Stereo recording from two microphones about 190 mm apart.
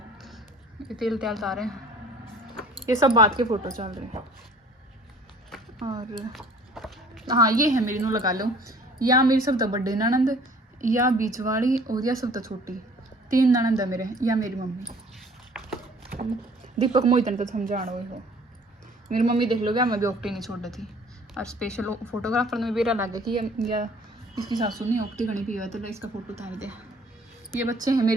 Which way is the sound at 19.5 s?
25° right (ahead or behind).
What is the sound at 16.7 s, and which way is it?
A woman's voice, 30° right (ahead or behind).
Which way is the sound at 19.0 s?
45° right (ahead or behind).